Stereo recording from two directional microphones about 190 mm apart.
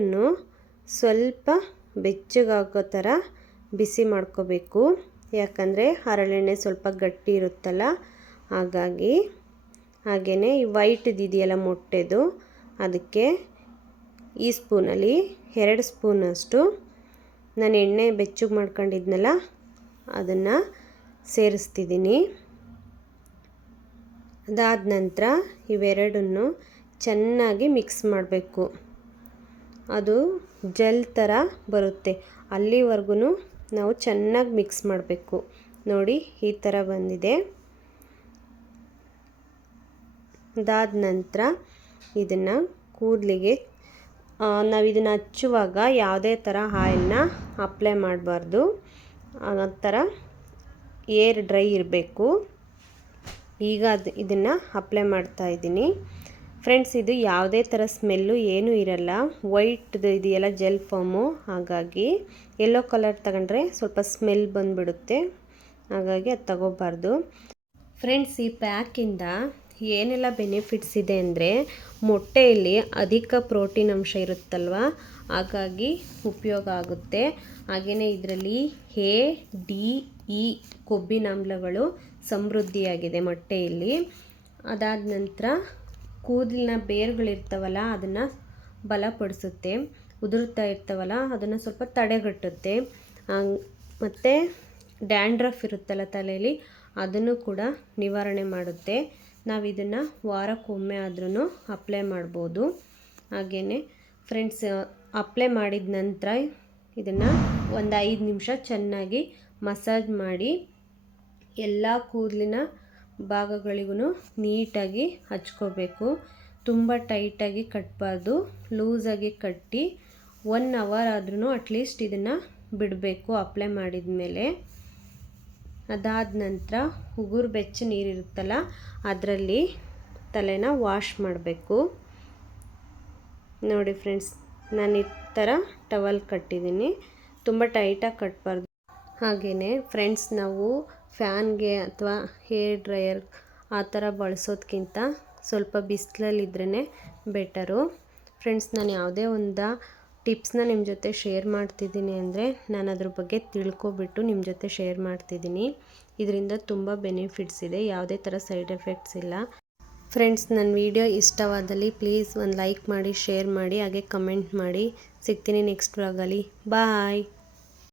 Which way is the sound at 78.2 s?
55° left (ahead or behind).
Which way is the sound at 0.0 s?
10° right (ahead or behind).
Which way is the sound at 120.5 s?
10° left (ahead or behind).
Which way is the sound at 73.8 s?
5° left (ahead or behind).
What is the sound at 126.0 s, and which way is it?
Speech, 5° left (ahead or behind).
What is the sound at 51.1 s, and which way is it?
A woman's voice, 15° right (ahead or behind).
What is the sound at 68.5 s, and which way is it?
Speech, 5° left (ahead or behind).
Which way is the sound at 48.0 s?
15° right (ahead or behind).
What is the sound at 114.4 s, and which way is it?
Speech, 65° left (ahead or behind).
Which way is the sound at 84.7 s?
10° left (ahead or behind).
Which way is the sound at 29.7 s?
15° right (ahead or behind).